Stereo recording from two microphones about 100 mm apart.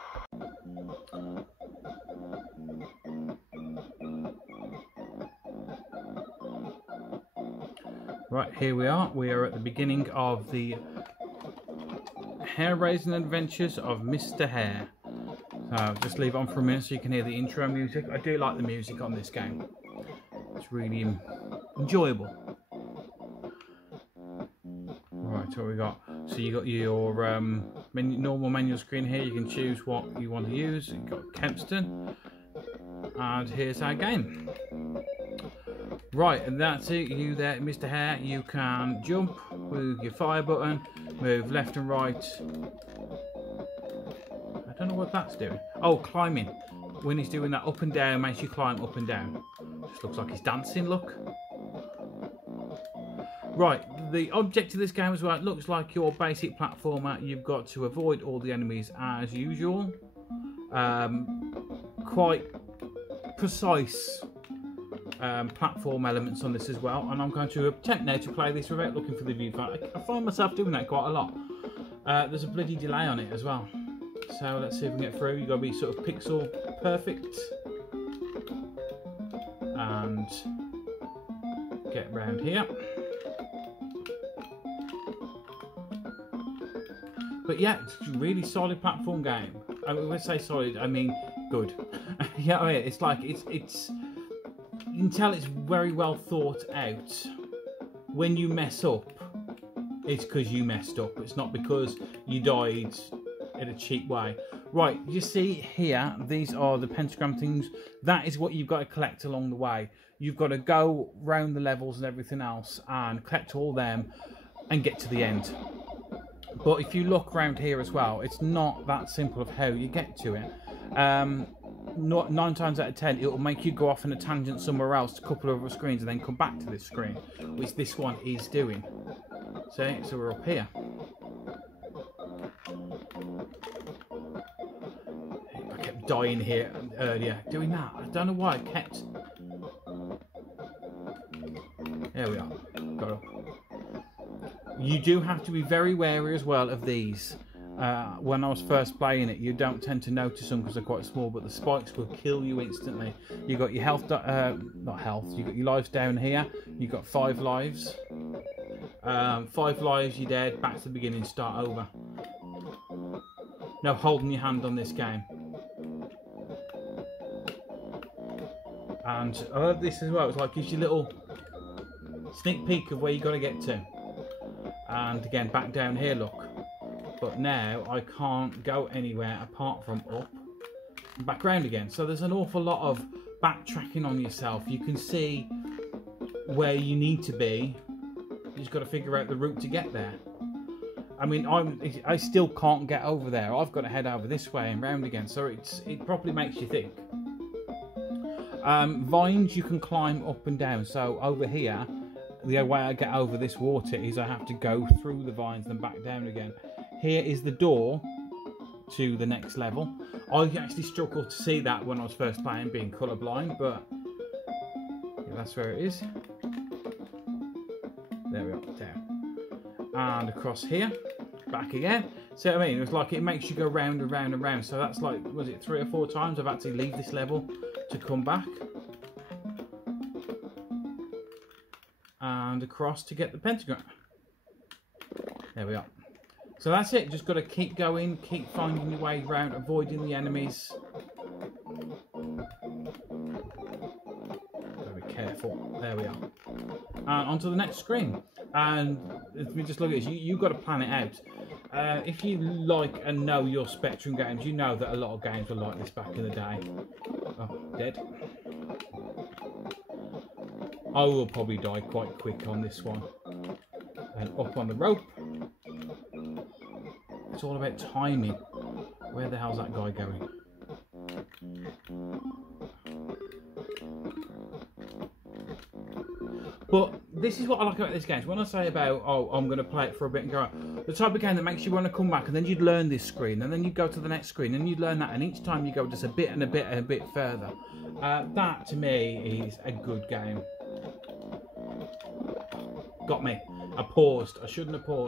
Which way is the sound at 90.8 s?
40° right (ahead or behind).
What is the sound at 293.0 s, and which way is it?
Speech, 70° right (ahead or behind).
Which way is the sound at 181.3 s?
60° right (ahead or behind).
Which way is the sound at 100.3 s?
50° right (ahead or behind).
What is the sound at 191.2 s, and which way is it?
Speech, 50° right (ahead or behind).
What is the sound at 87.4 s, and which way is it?
Speech, 45° right (ahead or behind).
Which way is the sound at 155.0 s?
50° right (ahead or behind).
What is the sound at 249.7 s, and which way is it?
Speech, 75° right (ahead or behind).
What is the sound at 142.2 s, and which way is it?
Speech, 15° right (ahead or behind).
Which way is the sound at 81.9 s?
45° right (ahead or behind).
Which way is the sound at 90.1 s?
50° right (ahead or behind).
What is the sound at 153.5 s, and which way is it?
Speech, 30° right (ahead or behind).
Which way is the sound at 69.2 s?
70° right (ahead or behind).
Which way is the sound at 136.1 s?
40° right (ahead or behind).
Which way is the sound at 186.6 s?
55° right (ahead or behind).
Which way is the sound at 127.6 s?
50° right (ahead or behind).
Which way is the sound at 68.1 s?
55° right (ahead or behind).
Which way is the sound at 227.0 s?
50° right (ahead or behind).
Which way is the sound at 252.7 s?
80° right.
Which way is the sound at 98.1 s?
50° right (ahead or behind).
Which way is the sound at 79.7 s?
40° right (ahead or behind).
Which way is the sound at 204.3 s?
90° right.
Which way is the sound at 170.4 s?
50° right (ahead or behind).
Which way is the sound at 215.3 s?
35° right (ahead or behind).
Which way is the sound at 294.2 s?
75° right (ahead or behind).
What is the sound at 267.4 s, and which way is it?
Speech, 65° right (ahead or behind).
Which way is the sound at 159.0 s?
45° right (ahead or behind).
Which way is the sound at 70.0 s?
30° right (ahead or behind).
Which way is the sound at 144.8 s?
40° right (ahead or behind).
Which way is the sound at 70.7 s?
45° right (ahead or behind).